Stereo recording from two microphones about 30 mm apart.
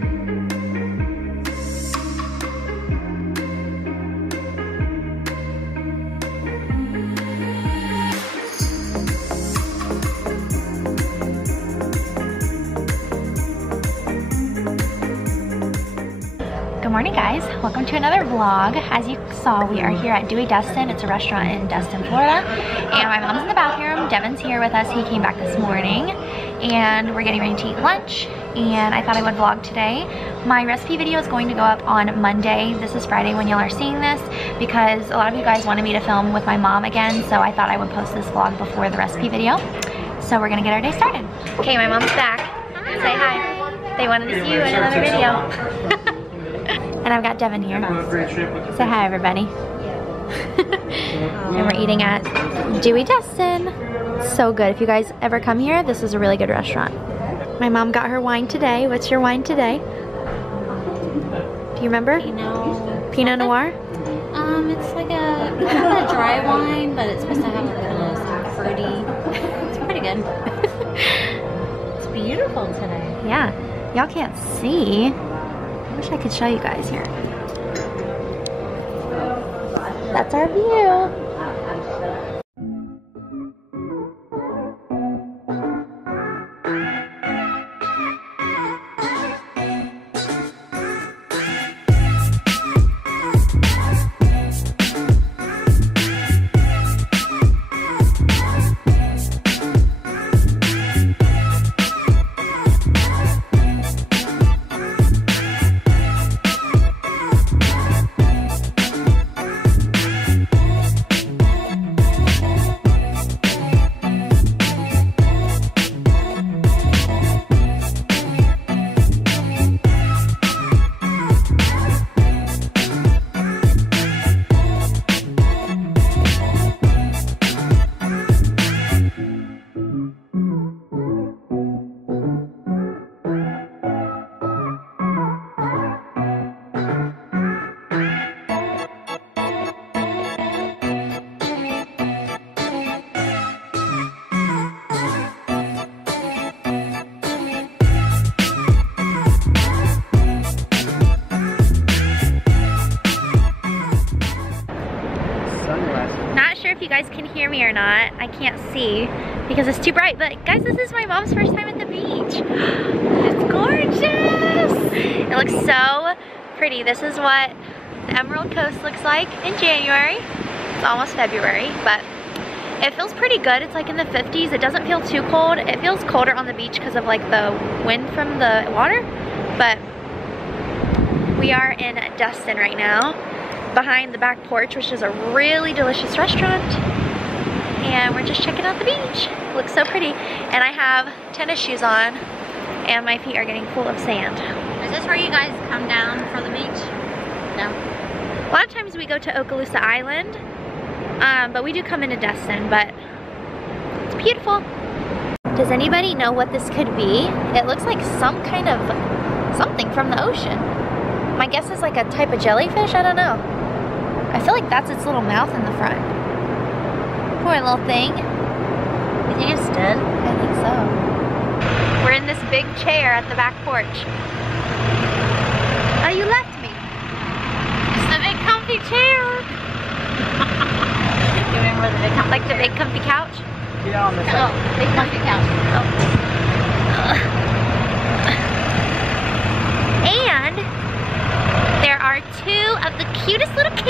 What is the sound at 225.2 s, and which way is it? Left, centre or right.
Vehicle, left.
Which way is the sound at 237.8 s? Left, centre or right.
Left.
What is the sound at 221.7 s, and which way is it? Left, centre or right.
Vehicle, centre.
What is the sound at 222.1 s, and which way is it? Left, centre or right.
Speech, centre.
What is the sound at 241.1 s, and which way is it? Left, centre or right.
Vehicle, left.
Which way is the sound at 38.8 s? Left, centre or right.
Centre.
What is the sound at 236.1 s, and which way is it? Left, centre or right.
Vehicle, centre.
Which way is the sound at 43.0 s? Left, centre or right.
Centre.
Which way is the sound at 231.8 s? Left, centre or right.
Centre.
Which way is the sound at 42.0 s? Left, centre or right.
Centre.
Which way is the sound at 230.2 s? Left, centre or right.
Centre.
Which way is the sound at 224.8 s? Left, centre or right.
Left.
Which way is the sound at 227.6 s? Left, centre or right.
Left.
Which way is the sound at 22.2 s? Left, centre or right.
Centre.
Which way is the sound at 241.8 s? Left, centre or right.
Centre.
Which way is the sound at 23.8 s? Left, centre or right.
Centre.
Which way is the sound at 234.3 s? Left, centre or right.
Centre.